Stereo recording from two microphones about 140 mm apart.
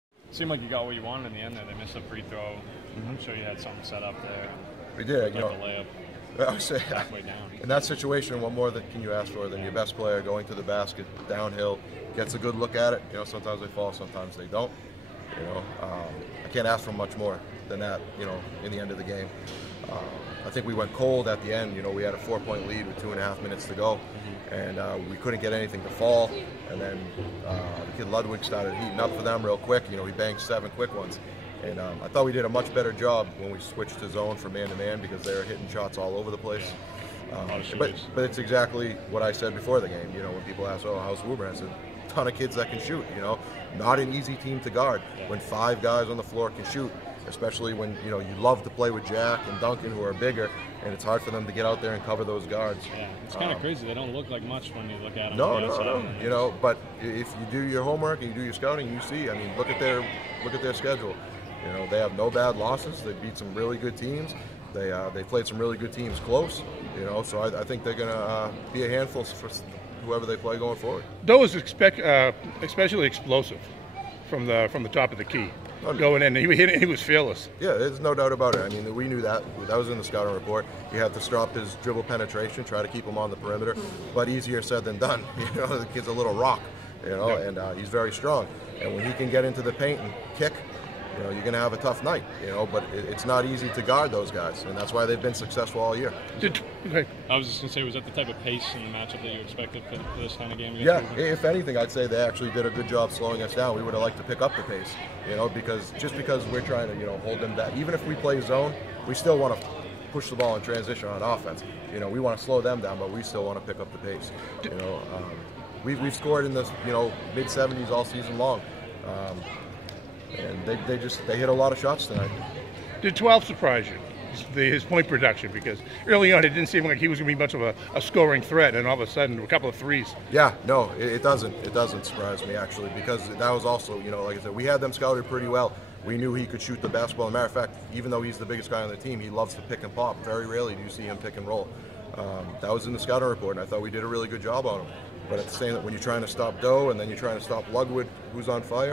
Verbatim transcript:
It seemed like you got what you wanted in the end there. They missed a free throw. Mm-hmm. I'm sure you had something set up there. We did. You like know, a layup I would say, halfway down. In that situation, what more that can you ask for than your best player going to the basket, downhill, gets a good look at it. You know, sometimes they fall, sometimes they don't. You know, um, I can't ask for much more than that, you know, in the end of the game. Um, I think we went cold at the end. You know, we had a four-point lead with two and a half minutes to go, mm-hmm. and uh, we couldn't get anything to fall. And then uh, the kid Ludwig started heating up for them real quick. You know, he banked seven quick ones. And um, I thought we did a much better job when we switched to zone for man-to-man because they were hitting shots all over the place. Um, but, but it's exactly what I said before the game. You know, when people ask, oh, how's Woburn? I said, a ton of kids that can shoot, you know. Not an easy team to guard when five guys on the floor can shoot, especially when, you know, you love to play with Jack and Duncan who are bigger, and it's hard for them to get out there and cover those guards. Yeah, it's kind of um, crazy. They don't look like much when you look at them. No, no, no. You know, but if you do your homework and you do your scouting, you see, I mean, look at their, look at their schedule. You know, they have no bad losses. They beat some really good teams. They uh, they played some really good teams close. You know, so I, I think they're going to uh, be a handful for whoever they play going forward. Doe is expect, uh, especially explosive from the from the top of the key. Oh, going in, he, he was fearless. Yeah, there's no doubt about it. I mean, we knew that. That was in the scouting report. You have to stop his dribble penetration, try to keep him on the perimeter, but easier said than done. You know, the kid's a little rock. You know, yeah. and uh, he's very strong. And when he can get into the paint and kick, you know, you're going to have a tough night, you know, but it, it's not easy to guard those guys, and that's why they've been successful all year. Did, okay. I was just going to say, was that the type of pace in the matchup that you expected for, for this kind of game? Yeah, Woburn? If anything, I'd say they actually did a good job slowing us down. We would have liked to pick up the pace, you know, because just because we're trying to, you know, hold them back, even if we play zone, we still want to push the ball in transition on offense. You know, we want to slow them down, but we still want to pick up the pace. You know, um, we've, we've scored in the, you know, mid seventies all season long. Um, And they, they just they hit a lot of shots tonight. Did twelve surprise you, the, his point production? Because early on it didn't seem like he was going to be much of a, a scoring threat, and all of a sudden a couple of threes. Yeah, no, it, it doesn't. It doesn't surprise me actually, because that was also, you know, like I said, we had them scouted pretty well. We knew he could shoot the basketball. As a matter of fact, even though he's the biggest guy on the team, he loves to pick and pop. Very rarely do you see him pick and roll. Um, that was in the scouting report, and I thought we did a really good job on him. But at the same time, when you're trying to stop Doe and then you're trying to stop Ludwig, who's on fire.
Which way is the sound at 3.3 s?
25° right (ahead or behind).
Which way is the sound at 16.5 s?
20° left (ahead or behind).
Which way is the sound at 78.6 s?
30° left (ahead or behind).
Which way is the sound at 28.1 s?
15° left (ahead or behind).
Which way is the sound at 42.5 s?
20° left (ahead or behind).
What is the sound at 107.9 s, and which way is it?
Speech, 15° left (ahead or behind).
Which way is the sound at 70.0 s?
20° left (ahead or behind).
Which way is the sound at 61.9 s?
20° left (ahead or behind).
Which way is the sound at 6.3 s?
25° left (ahead or behind).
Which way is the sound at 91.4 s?
20° left (ahead or behind).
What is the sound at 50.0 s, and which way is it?
Speech, 15° left (ahead or behind).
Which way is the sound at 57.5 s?
25° left (ahead or behind).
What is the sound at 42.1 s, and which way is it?
Speech, 20° left (ahead or behind).